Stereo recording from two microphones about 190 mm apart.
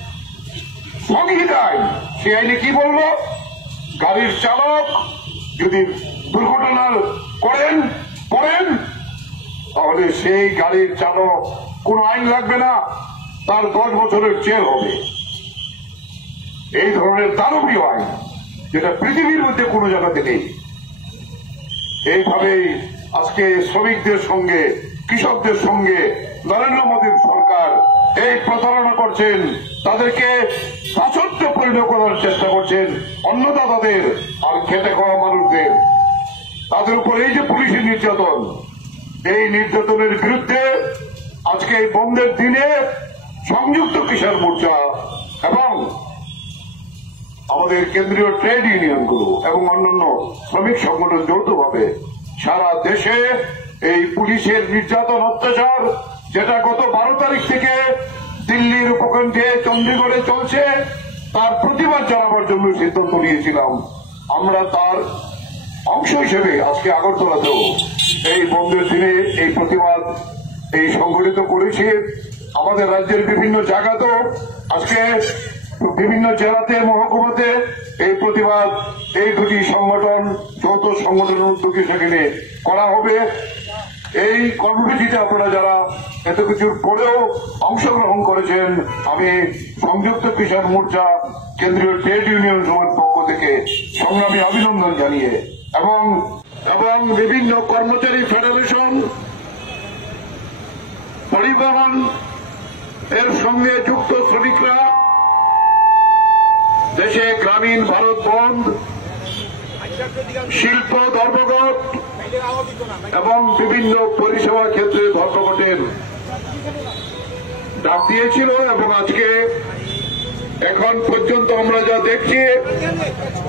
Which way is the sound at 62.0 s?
45° left (ahead or behind).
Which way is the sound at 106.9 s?
45° left (ahead or behind).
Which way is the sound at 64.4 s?
50° left (ahead or behind).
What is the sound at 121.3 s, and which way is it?
A man's voice, 45° left (ahead or behind).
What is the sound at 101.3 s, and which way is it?
A man's voice, 45° left (ahead or behind).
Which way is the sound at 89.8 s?
45° left (ahead or behind).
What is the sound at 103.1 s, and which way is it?
A man's voice, 45° left (ahead or behind).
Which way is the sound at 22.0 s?
45° left (ahead or behind).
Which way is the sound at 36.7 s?
50° left (ahead or behind).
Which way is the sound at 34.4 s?
50° left (ahead or behind).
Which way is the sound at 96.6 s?
50° left (ahead or behind).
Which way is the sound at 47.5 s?
50° left (ahead or behind).